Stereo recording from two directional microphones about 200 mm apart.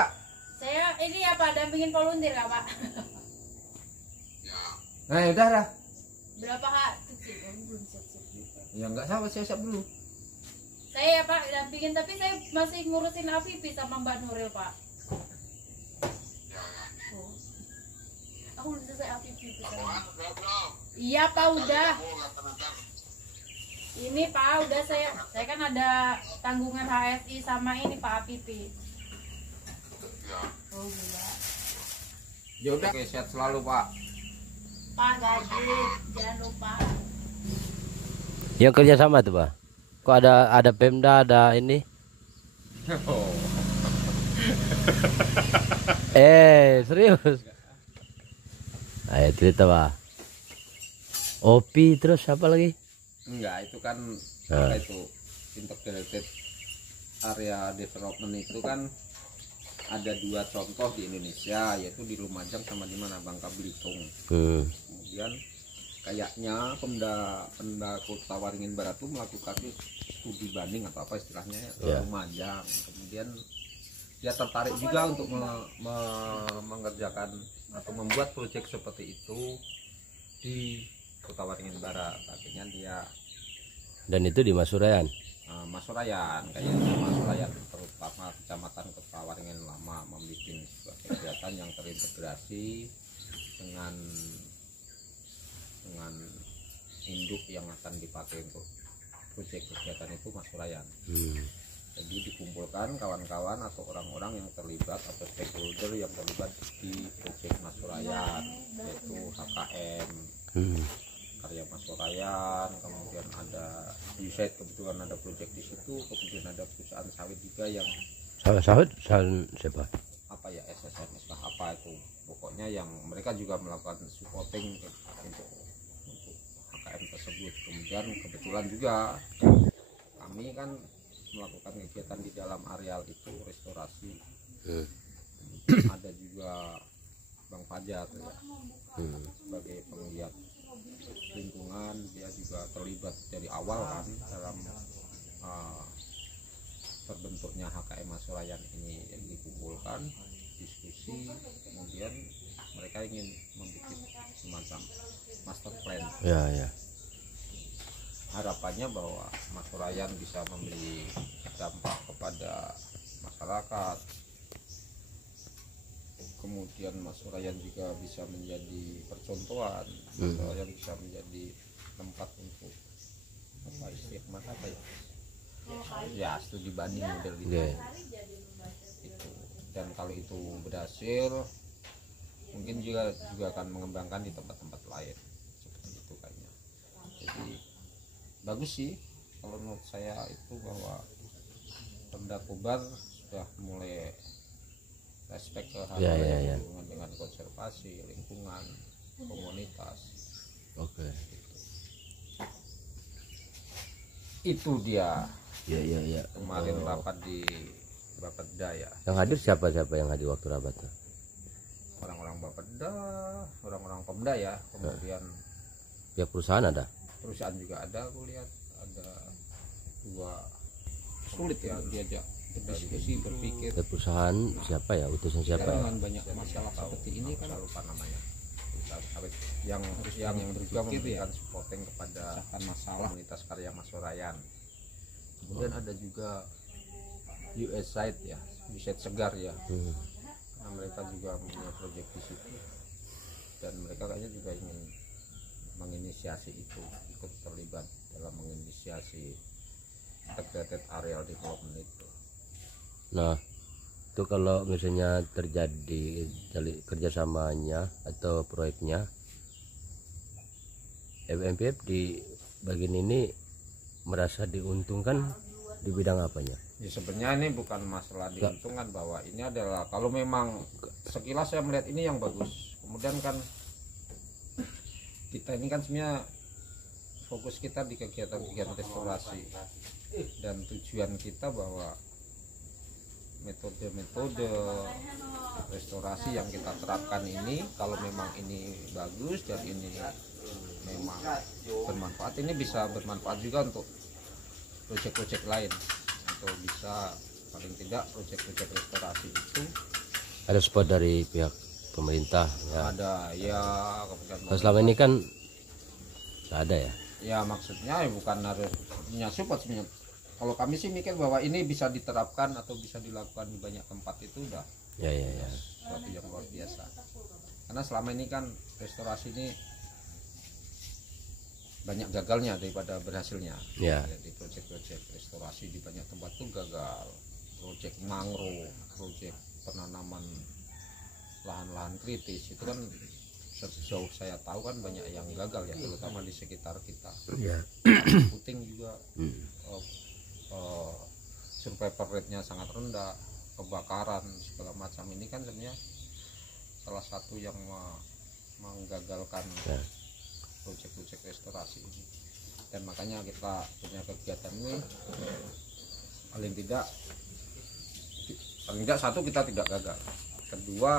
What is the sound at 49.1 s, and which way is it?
Speech, 50° right (ahead or behind).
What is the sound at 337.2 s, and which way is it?
Speech, 40° right (ahead or behind).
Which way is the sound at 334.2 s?
Centre (ahead or behind).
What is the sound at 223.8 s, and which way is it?
Cricket, 25° right (ahead or behind).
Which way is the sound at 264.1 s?
10° right (ahead or behind).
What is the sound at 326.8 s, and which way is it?
Speech, centre (ahead or behind).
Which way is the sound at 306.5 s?
30° right (ahead or behind).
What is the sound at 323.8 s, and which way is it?
Speech, 40° right (ahead or behind).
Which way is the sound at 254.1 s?
10° right (ahead or behind).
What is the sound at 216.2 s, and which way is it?
Cricket, 20° right (ahead or behind).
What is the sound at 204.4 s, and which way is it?
Speech, 15° left (ahead or behind).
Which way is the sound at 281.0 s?
Centre (ahead or behind).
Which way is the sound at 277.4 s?
Centre (ahead or behind).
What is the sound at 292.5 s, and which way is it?
Speech, 5° right (ahead or behind).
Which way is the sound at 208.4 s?
Centre (ahead or behind).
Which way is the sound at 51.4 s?
45° right (ahead or behind).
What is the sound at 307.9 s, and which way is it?
Speech, 5° right (ahead or behind).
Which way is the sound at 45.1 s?
Centre (ahead or behind).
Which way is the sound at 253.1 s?
25° right (ahead or behind).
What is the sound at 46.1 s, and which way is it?
Speech, 55° right (ahead or behind).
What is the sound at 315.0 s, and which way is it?
Speech, 35° right (ahead or behind).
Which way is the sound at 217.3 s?
5° right (ahead or behind).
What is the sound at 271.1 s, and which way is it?
Speech, 5° right (ahead or behind).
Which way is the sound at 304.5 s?
30° right (ahead or behind).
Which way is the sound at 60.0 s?
Centre (ahead or behind).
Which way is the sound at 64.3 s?
35° right (ahead or behind).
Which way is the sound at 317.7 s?
Centre (ahead or behind).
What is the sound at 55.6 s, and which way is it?
Cricket, centre (ahead or behind).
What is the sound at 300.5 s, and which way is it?
Speech, 30° right (ahead or behind).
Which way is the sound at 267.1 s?
5° left (ahead or behind).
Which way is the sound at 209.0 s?
15° right (ahead or behind).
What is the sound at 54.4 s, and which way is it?
Speech, 45° right (ahead or behind).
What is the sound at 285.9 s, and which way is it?
Speech, 5° right (ahead or behind).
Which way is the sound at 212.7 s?
5° right (ahead or behind).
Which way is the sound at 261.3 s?
5° right (ahead or behind).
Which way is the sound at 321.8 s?
Centre (ahead or behind).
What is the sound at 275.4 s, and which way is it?
Speech, centre (ahead or behind).